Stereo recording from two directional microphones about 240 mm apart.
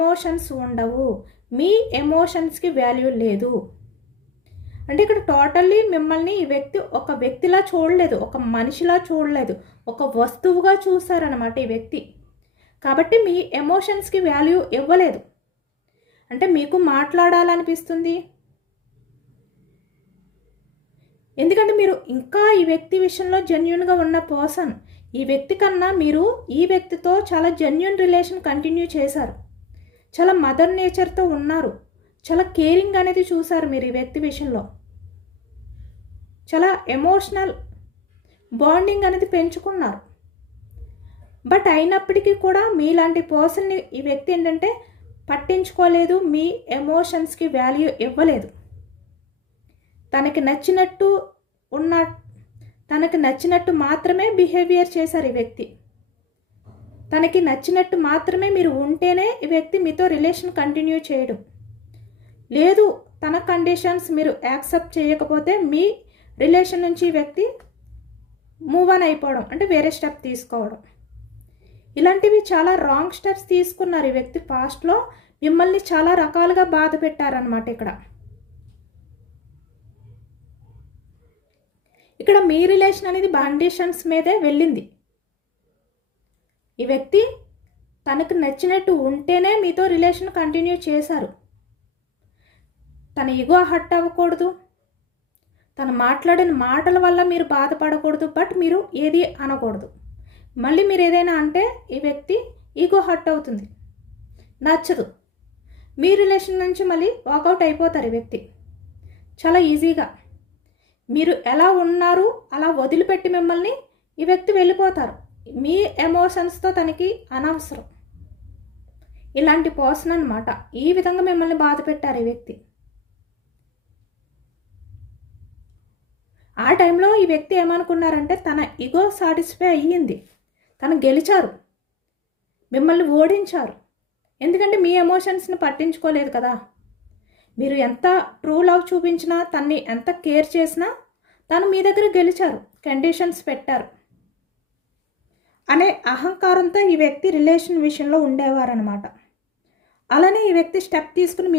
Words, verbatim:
Emotions ఉండవు, మీ ఎమోషన్స్కి value లేదు. అంటే ఇక్కడ టోటల్లీ మిమ్మల్ని ఈ వ్యక్తి ఒక వ్యక్తిలా చూడలేదు, ఒక మనిషిలా చూడలేదు, ఒక వస్తువుగా చూసారనమాట ఈ వ్యక్తి. కాబట్టి మీ ఎమోషన్స్కి వాల్యూ ఇవ్వలేదు. అంటే మీకు మాట్లాడాలనిపిస్తుంది, ఎందుకంటే మీరు ఇంకా ఈ వ్యక్తి విషయంలో జెన్యూన్గా ఉన్న పర్సన్. ఈ వ్యక్తి కన్నా మీరు ఈ వ్యక్తితో చాలా జెన్యూన్ రిలేషన్ కంటిన్యూ చేశారు, చాలా మదర్ నేచర్తో ఉన్నారు, చాలా కేరింగ్ అనేది చూశారు మీరు ఈ వ్యక్తి విషయంలో, చాలా ఎమోషనల్ బాండింగ్ అనేది పెంచుకున్నారు. బట్ అయినప్పటికీ కూడా మీలాంటి పర్సన్ని ఈ వ్యక్తి ఏంటంటే పట్టించుకోలేదు, మీ ఎమోషన్స్కి వాల్యూ ఇవ్వలేదు. తనకి నచ్చినట్టు ఉన్న తనకి నచ్చినట్టు మాత్రమే బిహేవియర్ చేశారు ఈ వ్యక్తి. తనకి నచ్చినట్టు మాత్రమే మీరు ఉంటేనే ఈ వ్యక్తి మీతో రిలేషన్ కంటిన్యూ చేయడం. లేదు, తన కండిషన్స్ మీరు యాక్సెప్ట్ చేయకపోతే మీ రిలేషన్ నుంచి ఈ వ్యక్తి మూవ్ ఆన్ అయిపోవడం, అంటే వేరే స్టెప్ తీసుకోవడం. ఇలాంటివి చాలా రాంగ్ స్టెప్స్ తీసుకున్నారు ఈ వ్యక్తి. పాస్ట్లో మిమ్మల్ని చాలా రకాలుగా బాధ పెట్టారనమాట. ఇక్కడ ఇక్కడ మీ రిలేషన్ అనేది కండిషన్స్ మీదే వెళ్ళింది. ఈ వ్యక్తి తనకు నచ్చినట్టు ఉంటేనే మీతో రిలేషన్ కంటిన్యూ చేశారు. తన ఈగో హర్ట్ అవ్వకూడదు, తను మాట్లాడిన మాటల వల్ల మీరు బాధపడకూడదు, బట్ మీరు ఏది అనకూడదు. మళ్ళీ మీరు ఏదైనా అంటే ఈ వ్యక్తి ఈగో హర్ట్ అవుతుంది, నచ్చదు, మీ రిలేషన్ నుంచి మళ్ళీ వాకౌట్ అయిపోతారు ఈ వ్యక్తి చాలా ఈజీగా. మీరు ఎలా ఉన్నారు అలా వదిలిపెట్టి మిమ్మల్ని ఈ వ్యక్తి వెళ్ళిపోతారు. మీ ఎమోషన్స్తో తనకి అనవసరం. ఇలాంటి పర్సన్ అన్నమాట. ఈ విధంగా మిమ్మల్ని బాధ పెట్టారు ఈ వ్యక్తి. ఆ టైంలో ఈ వ్యక్తి ఏమనుకున్నారంటే తన ఈగో సాటిస్ఫై అయ్యింది, తను గెలిచారు, మిమ్మల్ని ఓడించారు. ఎందుకంటే మీ ఎమోషన్స్ని పట్టించుకోలేదు కదా. మీరు ఎంత ట్రూ లవ్ చూపించినా, తన్ని ఎంత కేర్ చేసినా తను మీ దగ్గర గెలిచారు, కండిషన్స్ పెట్టారు అనే అహంకారంతో ఈ వ్యక్తి రిలేషన్ విషయంలో ఉండేవారనమాట. అలానే ఈ వ్యక్తి స్టెప్ తీసుకుని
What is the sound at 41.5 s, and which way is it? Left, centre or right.
Speech, left.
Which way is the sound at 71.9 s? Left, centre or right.
Left.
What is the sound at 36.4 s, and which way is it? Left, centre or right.
Speech, left.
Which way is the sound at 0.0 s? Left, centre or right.
Left.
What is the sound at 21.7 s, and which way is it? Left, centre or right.
Speech, left.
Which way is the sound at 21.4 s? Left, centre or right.
Left.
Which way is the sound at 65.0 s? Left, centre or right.
Left.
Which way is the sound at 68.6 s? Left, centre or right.
Left.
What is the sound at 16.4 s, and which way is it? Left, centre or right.
A woman's voice, left.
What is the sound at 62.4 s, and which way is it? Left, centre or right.
A woman's voice, left.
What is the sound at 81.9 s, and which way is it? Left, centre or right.
A woman's voice, left.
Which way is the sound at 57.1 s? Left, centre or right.
Left.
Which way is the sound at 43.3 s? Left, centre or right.
Left.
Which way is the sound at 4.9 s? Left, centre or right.
Left.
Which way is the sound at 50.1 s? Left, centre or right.
Left.